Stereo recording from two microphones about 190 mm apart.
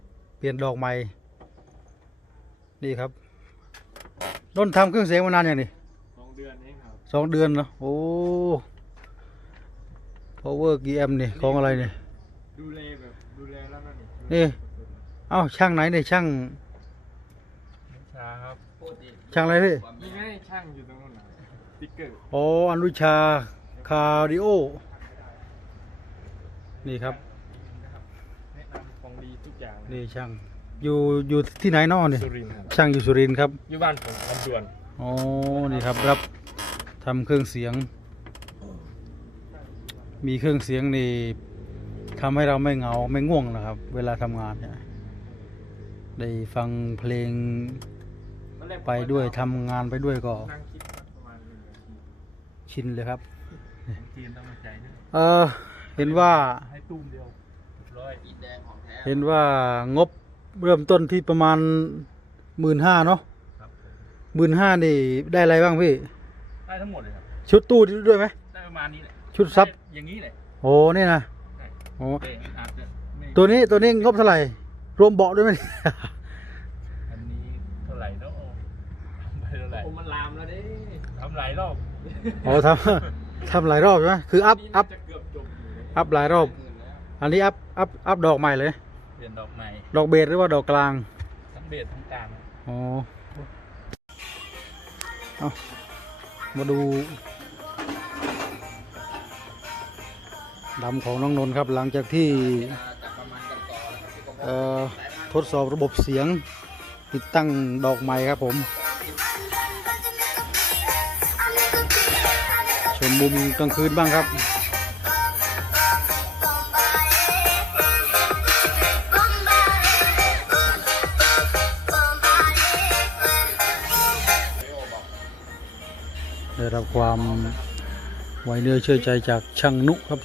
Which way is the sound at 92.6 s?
5° right (ahead or behind).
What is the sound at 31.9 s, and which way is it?
Speech, 20° left (ahead or behind).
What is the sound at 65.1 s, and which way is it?
Speech, centre (ahead or behind).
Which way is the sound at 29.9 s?
Centre (ahead or behind).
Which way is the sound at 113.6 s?
10° left (ahead or behind).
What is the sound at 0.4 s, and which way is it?
Speech, centre (ahead or behind).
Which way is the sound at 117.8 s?
Centre (ahead or behind).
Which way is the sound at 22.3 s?
Centre (ahead or behind).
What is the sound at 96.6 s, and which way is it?
Speech, 5° right (ahead or behind).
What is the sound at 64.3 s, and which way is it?
Speech, 10° right (ahead or behind).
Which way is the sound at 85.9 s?
Centre (ahead or behind).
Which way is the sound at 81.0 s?
15° right (ahead or behind).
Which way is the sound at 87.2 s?
Centre (ahead or behind).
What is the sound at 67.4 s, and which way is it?
A man's voice, 20° right (ahead or behind).